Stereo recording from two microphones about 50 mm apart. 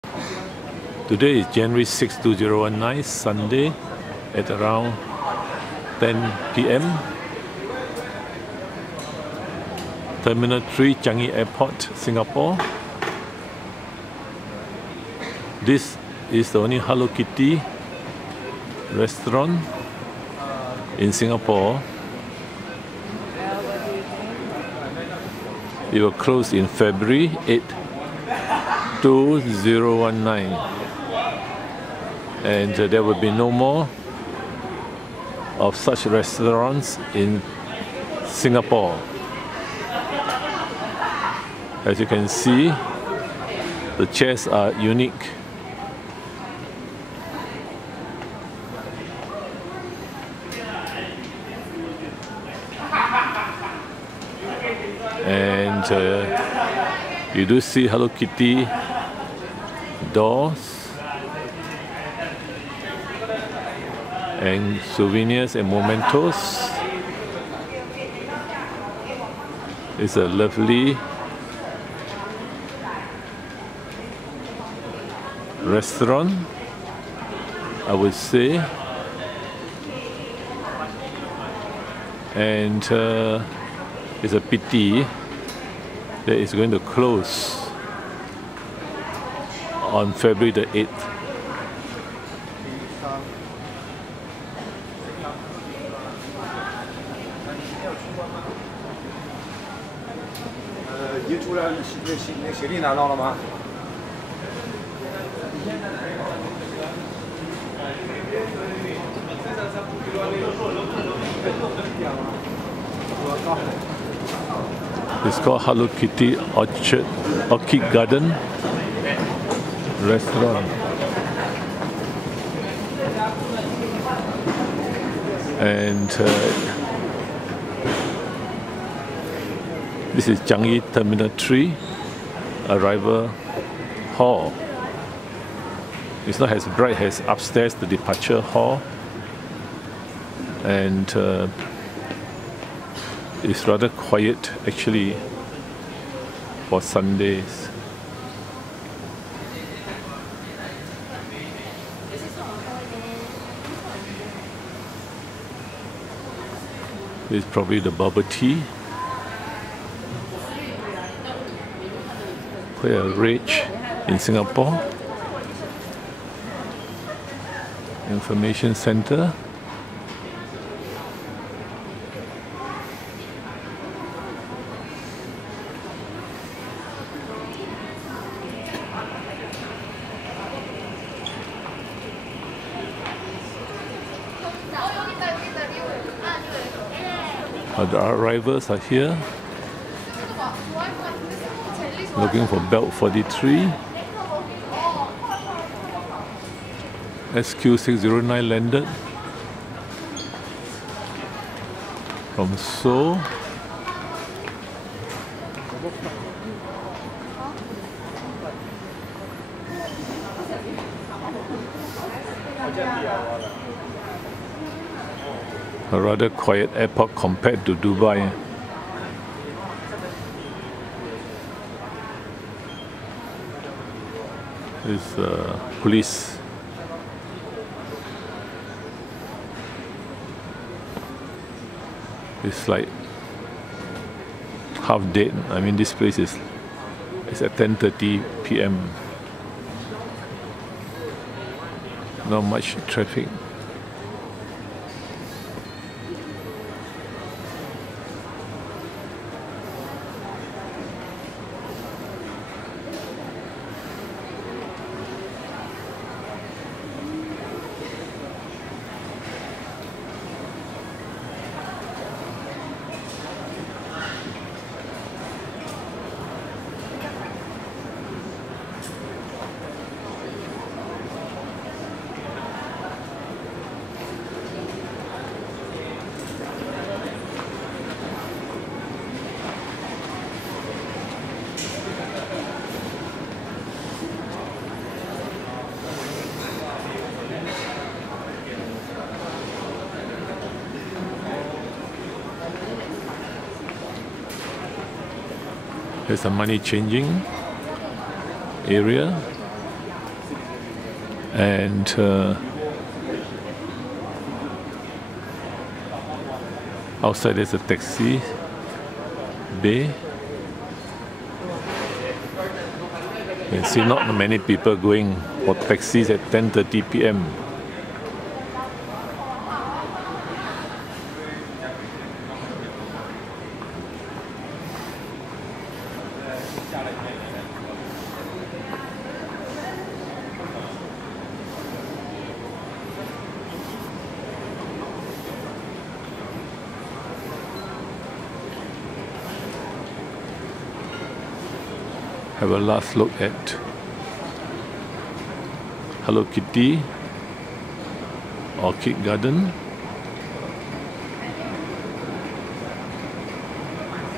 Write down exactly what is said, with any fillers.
Today is January sixth two thousand nineteen, Sunday, at around ten P M Terminal three, Changi Airport, Singapore. This is the only Hello Kitty restaurant in Singapore. It will close in February eighth two thousand nineteen, and uh, there will be no more of such restaurants in Singapore. As you can see, the chairs are unique. And uh, you do see Hello Kitty dolls and souvenirs and mementos. It's a lovely restaurant, I would say, and uh, it's a pity that it's going to close on February the eighth. Uh, 已经出来，那那行李拿到了吗？ It's called Hello Kitty Orchard, Orchid Garden Restaurant. And uh, this is Changi Terminal three arrival hall. It's not as bright as upstairs, the departure hall, and uh, it's rather quiet actually for Sundays. This is probably the bubble tea. Quite a rage in Singapore. Information Center. The arrivals are here, looking for Belt forty-three. S Q six zero nine landed from Seoul. A rather quiet airport compared to Dubai. This uh, police. It's like half dead. I mean, this place is it's at ten thirty p m Not much traffic. There's a money changing area, and uh, outside there's a taxi bay. You can see not many people going for taxis at ten thirty p m Have a last look at Hello Kitty Orchid Garden.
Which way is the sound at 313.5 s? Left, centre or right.
Centre.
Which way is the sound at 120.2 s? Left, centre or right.
Left.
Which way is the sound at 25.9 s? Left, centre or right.
Centre.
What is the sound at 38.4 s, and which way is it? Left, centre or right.
Speech, centre.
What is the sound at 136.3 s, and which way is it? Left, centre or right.
Speech, centre.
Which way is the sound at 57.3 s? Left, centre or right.
Centre.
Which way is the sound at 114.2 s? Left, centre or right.
Centre.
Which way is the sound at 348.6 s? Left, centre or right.
Centre.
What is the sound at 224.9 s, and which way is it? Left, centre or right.
Speech, centre.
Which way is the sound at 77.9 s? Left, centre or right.
Centre.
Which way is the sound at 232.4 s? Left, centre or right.
Centre.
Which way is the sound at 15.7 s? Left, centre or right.
Centre.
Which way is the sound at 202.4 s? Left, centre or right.
Centre.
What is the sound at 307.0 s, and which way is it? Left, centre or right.
Speech, centre.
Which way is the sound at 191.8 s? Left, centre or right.
Centre.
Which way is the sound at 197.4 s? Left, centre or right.
Centre.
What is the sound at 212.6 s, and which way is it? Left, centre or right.
Speech, left.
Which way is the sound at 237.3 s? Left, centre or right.
Centre.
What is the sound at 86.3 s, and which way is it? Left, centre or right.
Speech, centre.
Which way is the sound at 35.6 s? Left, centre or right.
Centre.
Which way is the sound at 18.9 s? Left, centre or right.
Centre.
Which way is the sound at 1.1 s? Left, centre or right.
Centre.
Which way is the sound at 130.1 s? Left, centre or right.
Centre.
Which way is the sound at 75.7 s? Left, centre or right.
Centre.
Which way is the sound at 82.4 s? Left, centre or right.
Centre.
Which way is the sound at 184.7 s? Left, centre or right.
Right.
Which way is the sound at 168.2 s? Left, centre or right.
Centre.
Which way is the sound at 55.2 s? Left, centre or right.
Centre.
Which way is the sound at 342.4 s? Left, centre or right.
Centre.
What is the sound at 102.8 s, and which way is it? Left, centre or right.
Speech, left.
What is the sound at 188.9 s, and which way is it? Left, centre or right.
A man's voice, centre.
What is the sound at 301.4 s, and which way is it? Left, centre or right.
Speech, centre.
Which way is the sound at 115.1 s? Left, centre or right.
Centre.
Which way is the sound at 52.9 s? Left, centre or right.
Right.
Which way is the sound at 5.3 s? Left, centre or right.
Centre.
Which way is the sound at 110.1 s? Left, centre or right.
Centre.